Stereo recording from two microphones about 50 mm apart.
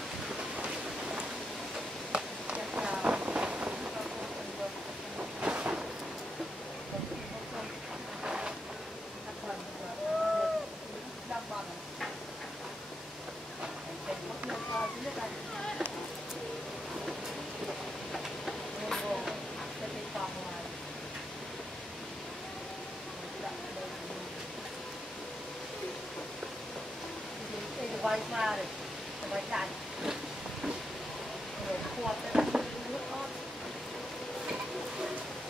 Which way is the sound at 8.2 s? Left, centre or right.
Centre.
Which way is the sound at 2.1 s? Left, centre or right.
Right.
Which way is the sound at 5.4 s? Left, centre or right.
Right.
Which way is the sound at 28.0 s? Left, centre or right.
Centre.